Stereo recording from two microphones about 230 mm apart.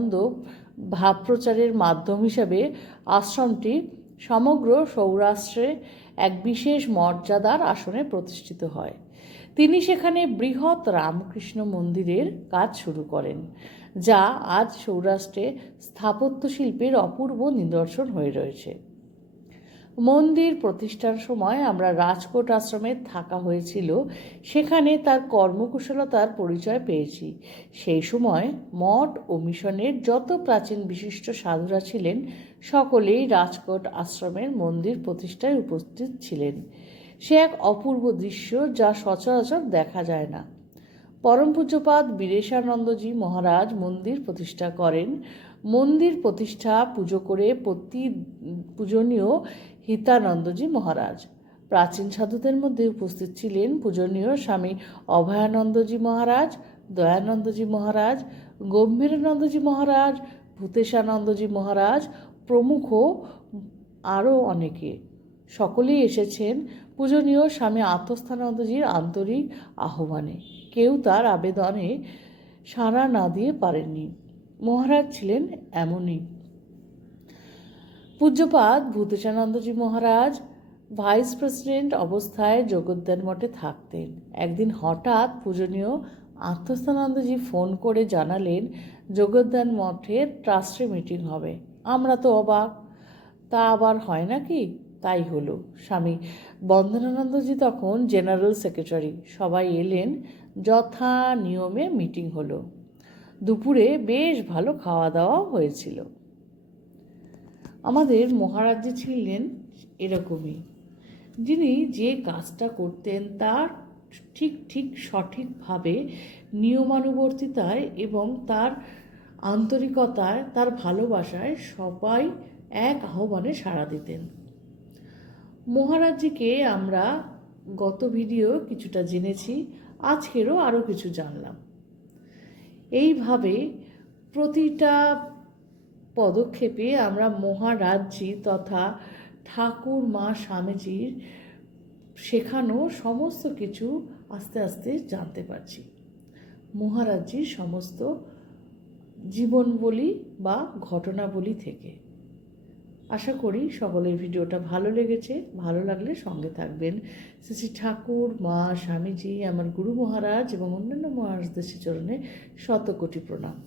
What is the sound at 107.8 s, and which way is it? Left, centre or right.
A woman's voice, right.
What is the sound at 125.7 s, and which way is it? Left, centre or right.
A woman's voice, right.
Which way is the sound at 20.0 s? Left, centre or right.
Right.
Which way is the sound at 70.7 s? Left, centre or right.
Right.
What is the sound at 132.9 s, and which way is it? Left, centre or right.
A woman's voice, right.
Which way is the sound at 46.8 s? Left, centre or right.
Right.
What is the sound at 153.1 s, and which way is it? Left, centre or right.
A woman's voice, right.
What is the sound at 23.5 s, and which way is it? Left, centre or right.
Speech, right.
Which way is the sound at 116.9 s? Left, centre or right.
Right.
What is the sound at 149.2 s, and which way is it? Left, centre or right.
A woman's voice, right.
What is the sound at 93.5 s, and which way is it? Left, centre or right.
A woman's voice, right.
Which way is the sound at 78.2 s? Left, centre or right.
Right.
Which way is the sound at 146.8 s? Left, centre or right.
Right.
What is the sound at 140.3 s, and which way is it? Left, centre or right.
A woman's voice, right.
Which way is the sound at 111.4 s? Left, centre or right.
Right.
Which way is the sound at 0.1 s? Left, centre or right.
Right.